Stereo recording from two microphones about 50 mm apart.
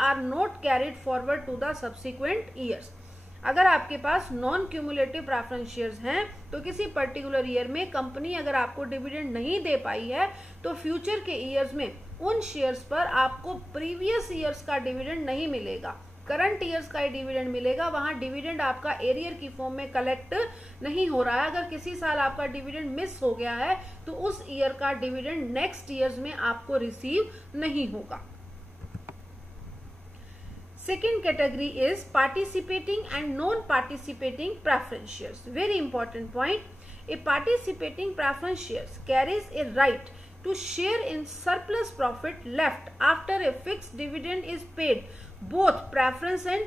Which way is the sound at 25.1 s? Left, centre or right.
Centre.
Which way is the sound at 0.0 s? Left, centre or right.
Centre.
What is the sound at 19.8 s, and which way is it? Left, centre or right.
A woman's voice, centre.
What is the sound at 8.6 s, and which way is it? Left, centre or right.
A woman's voice, centre.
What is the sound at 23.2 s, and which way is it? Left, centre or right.
A woman's voice, right.